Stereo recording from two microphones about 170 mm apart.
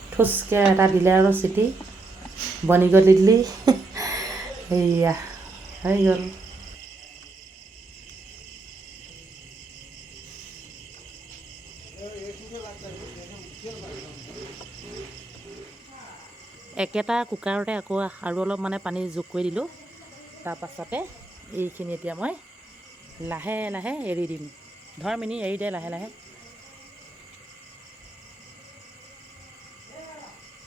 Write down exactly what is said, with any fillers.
ठुस्क्या এটা দিলে আৰু চিটি বনি গ'ল ইডলি এইয়া হৈ গ'ল একেটা কুকাৰতে আকৌ আৰু অলপ মানে পানী যোগ কৰি দিলোঁ তাৰ পাছতে এইখিনি এতিয়া মই লাহে লাহে এৰি দিম ধৰ মিনি এৰি দে লাহে লাহে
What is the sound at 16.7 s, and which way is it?
Speech, 5° right (ahead or behind).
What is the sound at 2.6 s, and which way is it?
Speech, 15° right (ahead or behind).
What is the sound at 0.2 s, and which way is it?
Speech, 10° right (ahead or behind).